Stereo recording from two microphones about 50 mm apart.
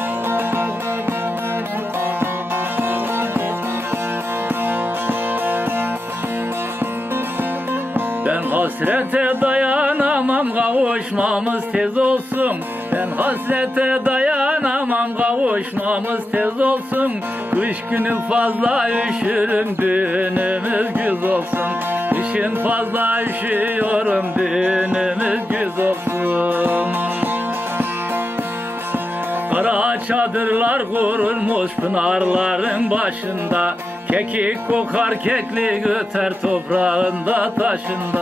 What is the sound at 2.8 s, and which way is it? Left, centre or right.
Music, right.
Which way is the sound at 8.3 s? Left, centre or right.
Right.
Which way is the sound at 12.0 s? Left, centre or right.
Right.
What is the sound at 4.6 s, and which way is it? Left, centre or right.
Music, right.